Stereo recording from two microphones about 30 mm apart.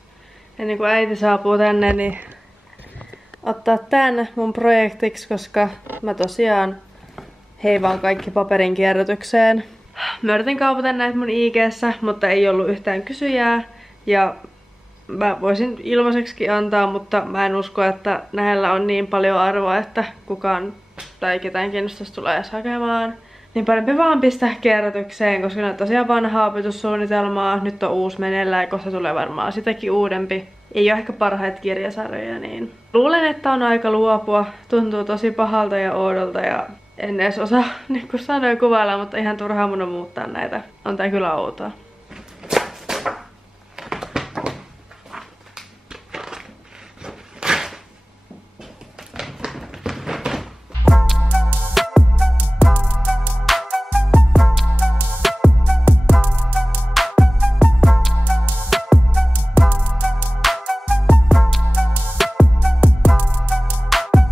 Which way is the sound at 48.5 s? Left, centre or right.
Right.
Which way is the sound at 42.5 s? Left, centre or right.
Centre.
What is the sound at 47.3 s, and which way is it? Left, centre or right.
Cupboard open or close, centre.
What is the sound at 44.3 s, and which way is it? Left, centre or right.
Cupboard open or close, centre.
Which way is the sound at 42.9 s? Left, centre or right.
Centre.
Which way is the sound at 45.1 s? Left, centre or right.
Right.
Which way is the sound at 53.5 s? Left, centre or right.
Centre.